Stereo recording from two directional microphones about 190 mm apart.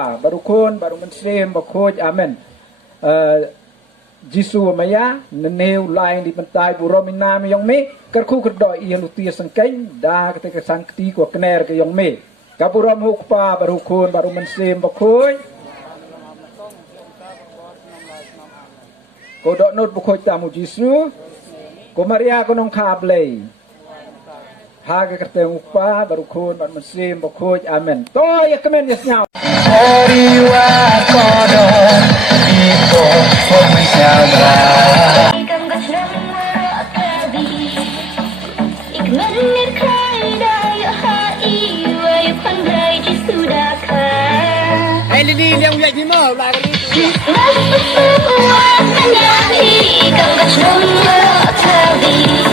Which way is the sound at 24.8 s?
35° left (ahead or behind).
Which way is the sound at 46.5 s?
Centre (ahead or behind).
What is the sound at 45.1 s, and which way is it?
Music, 55° left (ahead or behind).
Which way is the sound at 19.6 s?
35° left (ahead or behind).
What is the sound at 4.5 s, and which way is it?
Speech, 30° left (ahead or behind).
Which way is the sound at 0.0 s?
35° left (ahead or behind).